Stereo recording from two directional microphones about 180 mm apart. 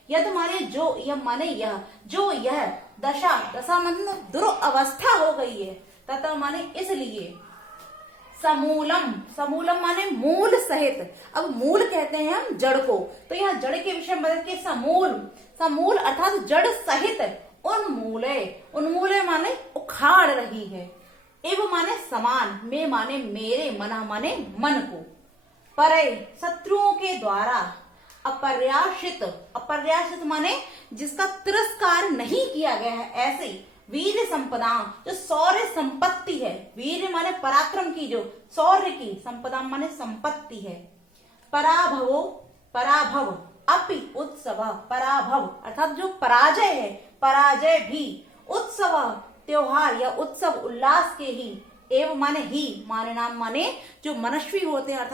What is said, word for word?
या तुम्हारे जो यह माने यह जो यह दशा दशा मतलब दुरवस्था हो गई है, तथा माने इसलिए, समूलम समूलम माने मूल सहित। अब मूल कहते हैं हम जड़ को, तो यहाँ जड़ के विषय में बदल के समूल समूल अर्थात जड़ सहित उन्मूले उन्मूले माने उखाड़ रही है। एव माने समान, में माने मेरे, मना माने मन को, परे शत्रुओं के द्वारा, अपर्याशित अपर्याशित माने जिसका तिरस्कार नहीं किया गया है, ऐसे वीर संपदा जो शौर्य संपत्ति है, वीर माने पराक्रम की, जो शौर्य की, संपदा माने संपत्ति है। पराभवो पराभव अपि उत्सव, पराभव अर्थात जो पराजय है, पराजय भी, उत्सव त्योहार या उत्सव उल्लास के ही, एवं माने ही, माने नाम माने जो मनस्वी होते हैं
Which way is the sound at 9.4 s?
5° right (ahead or behind).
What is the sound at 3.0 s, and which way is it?
A woman's voice, centre (ahead or behind).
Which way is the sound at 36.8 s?
5° right (ahead or behind).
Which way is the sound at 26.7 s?
5° right (ahead or behind).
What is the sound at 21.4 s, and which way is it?
A woman's voice, 5° right (ahead or behind).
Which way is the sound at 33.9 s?
Centre (ahead or behind).